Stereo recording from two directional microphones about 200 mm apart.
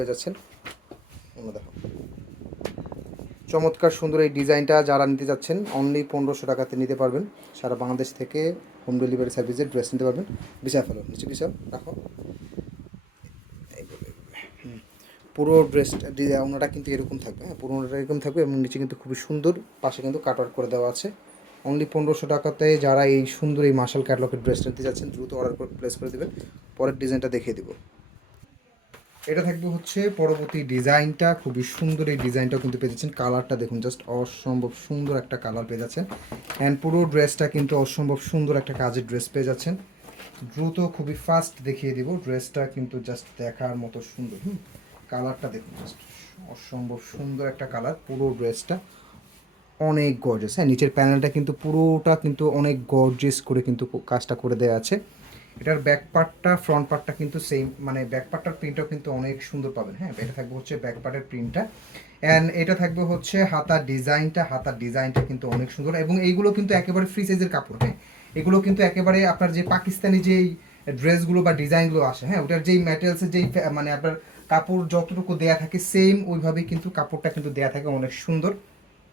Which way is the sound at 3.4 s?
15° right (ahead or behind).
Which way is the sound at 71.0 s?
55° right (ahead or behind).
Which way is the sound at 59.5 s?
50° right (ahead or behind).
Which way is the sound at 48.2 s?
40° right (ahead or behind).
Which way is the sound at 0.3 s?
40° right (ahead or behind).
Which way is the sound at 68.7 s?
50° right (ahead or behind).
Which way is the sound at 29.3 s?
50° right (ahead or behind).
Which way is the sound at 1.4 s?
25° right (ahead or behind).